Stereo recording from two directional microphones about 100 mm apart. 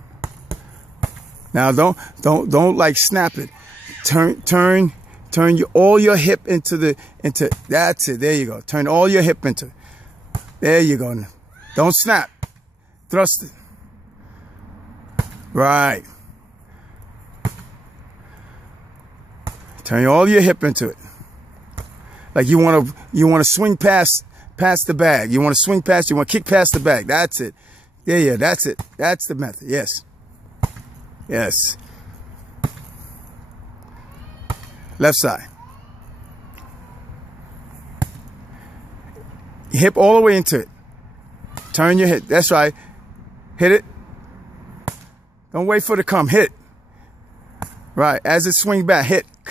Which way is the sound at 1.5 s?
15° right (ahead or behind).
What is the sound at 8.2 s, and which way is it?
Speech, 15° right (ahead or behind).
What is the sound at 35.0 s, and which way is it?
Speech, 5° right (ahead or behind).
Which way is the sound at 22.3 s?
15° right (ahead or behind).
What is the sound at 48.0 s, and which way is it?
Speech, 10° right (ahead or behind).